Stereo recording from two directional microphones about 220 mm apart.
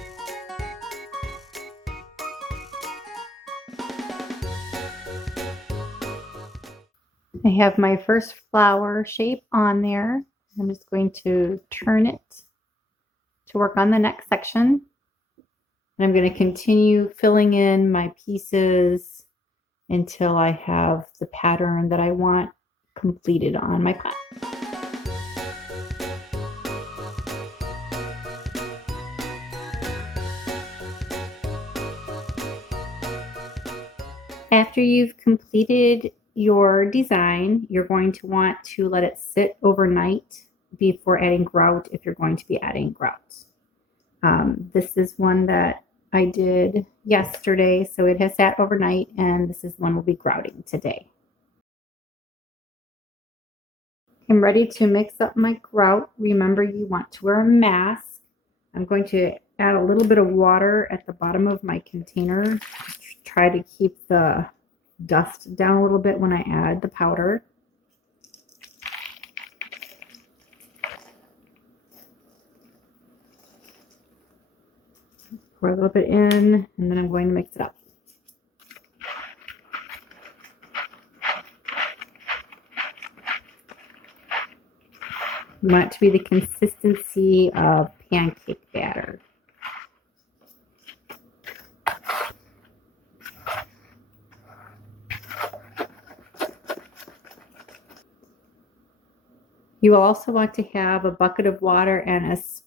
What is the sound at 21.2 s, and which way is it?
Speech, 30° left (ahead or behind).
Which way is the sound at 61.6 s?
35° left (ahead or behind).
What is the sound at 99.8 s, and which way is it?
Speech, 40° left (ahead or behind).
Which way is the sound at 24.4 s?
Centre (ahead or behind).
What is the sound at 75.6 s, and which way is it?
Speech, 45° left (ahead or behind).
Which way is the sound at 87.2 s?
40° left (ahead or behind).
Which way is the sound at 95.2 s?
Centre (ahead or behind).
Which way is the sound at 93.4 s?
Centre (ahead or behind).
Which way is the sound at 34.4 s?
35° left (ahead or behind).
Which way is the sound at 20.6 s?
30° left (ahead or behind).